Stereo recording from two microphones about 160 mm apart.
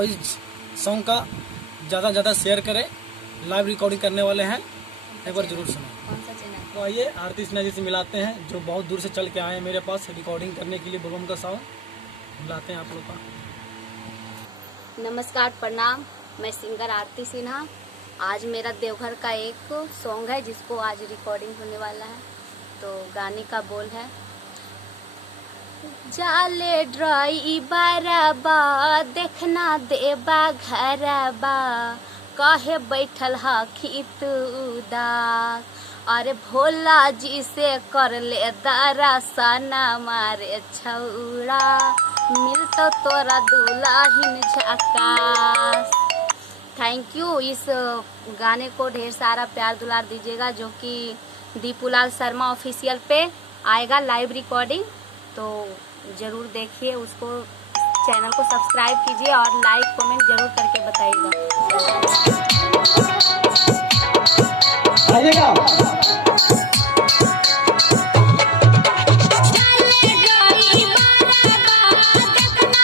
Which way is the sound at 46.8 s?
5° left (ahead or behind).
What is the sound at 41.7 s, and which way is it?
Speech, 65° right (ahead or behind).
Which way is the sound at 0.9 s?
5° left (ahead or behind).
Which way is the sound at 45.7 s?
65° right (ahead or behind).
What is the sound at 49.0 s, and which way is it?
Speech, 10° left (ahead or behind).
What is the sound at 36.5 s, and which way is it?
Female singing, centre (ahead or behind).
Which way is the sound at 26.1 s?
10° left (ahead or behind).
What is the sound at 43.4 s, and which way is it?
Music, 65° right (ahead or behind).